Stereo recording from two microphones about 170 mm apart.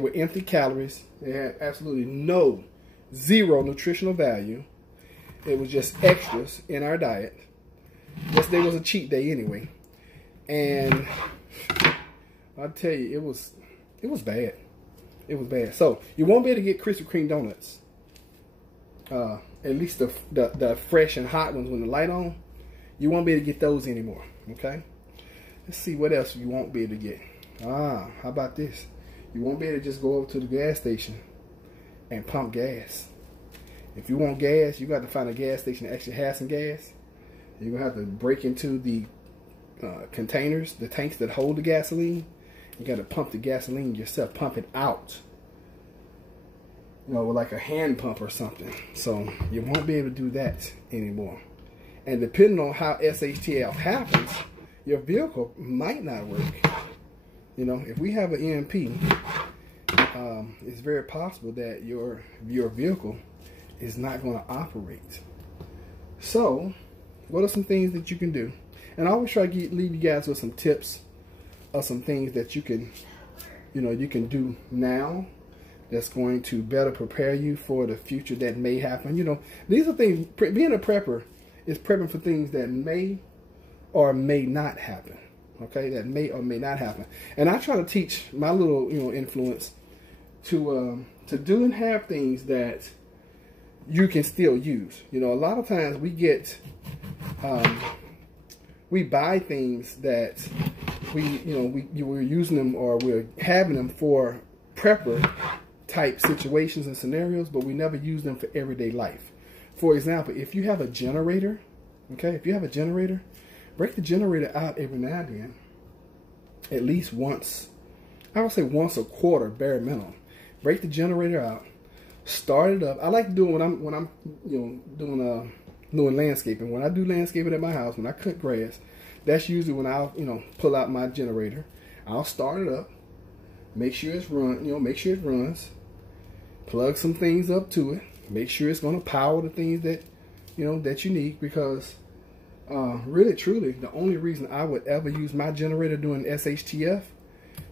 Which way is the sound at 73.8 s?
15° left (ahead or behind).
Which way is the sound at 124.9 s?
10° left (ahead or behind).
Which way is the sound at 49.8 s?
10° left (ahead or behind).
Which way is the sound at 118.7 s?
10° left (ahead or behind).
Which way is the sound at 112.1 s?
10° left (ahead or behind).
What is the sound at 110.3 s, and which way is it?
Speech, 10° left (ahead or behind).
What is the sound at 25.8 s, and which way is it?
Speech, 10° left (ahead or behind).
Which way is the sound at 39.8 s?
10° left (ahead or behind).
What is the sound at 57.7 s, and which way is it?
Speech, 10° left (ahead or behind).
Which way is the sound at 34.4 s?
10° left (ahead or behind).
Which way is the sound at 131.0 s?
10° left (ahead or behind).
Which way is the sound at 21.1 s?
10° left (ahead or behind).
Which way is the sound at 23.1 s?
15° left (ahead or behind).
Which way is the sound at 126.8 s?
10° left (ahead or behind).